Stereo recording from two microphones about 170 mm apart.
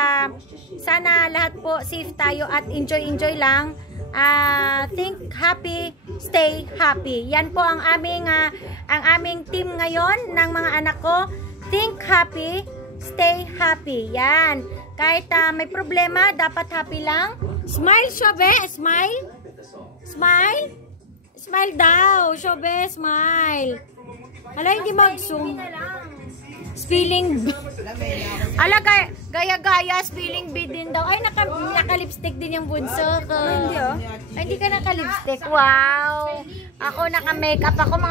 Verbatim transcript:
Uh, sana lahat po safe tayo at enjoy-enjoy lang. Uh, think happy, stay happy. Yan po ang aming uh, ang aming team ngayon ng mga anak ko. Think happy, stay happy. Yan. Kahit uh, may problema, dapat happy lang. Smile, Shobe. Smile. Smile. Smile daw. Shobe, smile. Hala, hindi mag-zoom. Spilling. Ala, gaya-gaya. Spilling bee din daw. Ay, naka, naka-lipstick din yung bunso ko. Hindi, oh. Ay, hindi ka naka-lipstick. Wow. Ako, naka-makeup ako.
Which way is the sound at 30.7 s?
25° left (ahead or behind).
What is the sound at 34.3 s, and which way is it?
Child singing, 45° left (ahead or behind).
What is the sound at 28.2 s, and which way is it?
A woman's voice, 10° left (ahead or behind).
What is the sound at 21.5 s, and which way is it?
Child singing, 50° left (ahead or behind).